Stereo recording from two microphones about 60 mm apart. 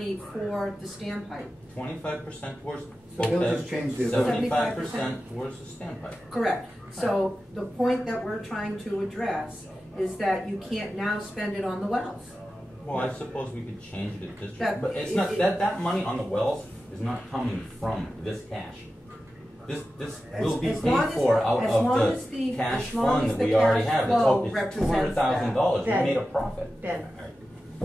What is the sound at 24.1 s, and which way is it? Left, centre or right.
Speech, centre.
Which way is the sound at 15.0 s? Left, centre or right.
Centre.